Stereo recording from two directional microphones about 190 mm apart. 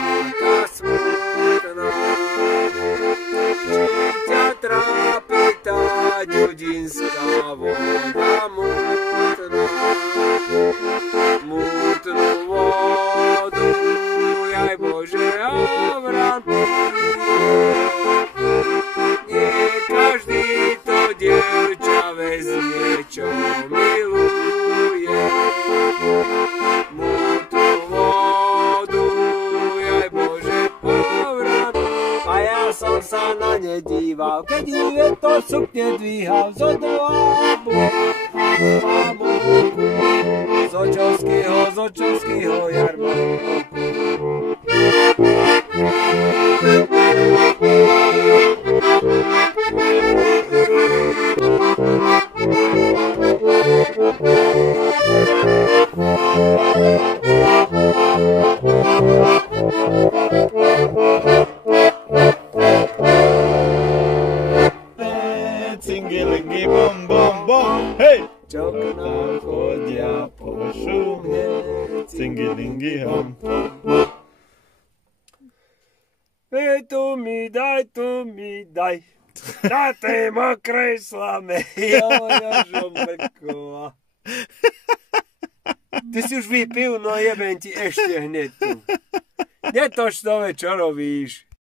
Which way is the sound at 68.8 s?
5° right (ahead or behind).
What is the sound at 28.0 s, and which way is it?
Accordion, 10° right (ahead or behind).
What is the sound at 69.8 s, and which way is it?
Speech, centre (ahead or behind).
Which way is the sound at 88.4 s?
45° left (ahead or behind).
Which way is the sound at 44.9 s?
10° right (ahead or behind).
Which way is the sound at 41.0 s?
35° right (ahead or behind).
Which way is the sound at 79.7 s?
Centre (ahead or behind).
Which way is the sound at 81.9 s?
50° left (ahead or behind).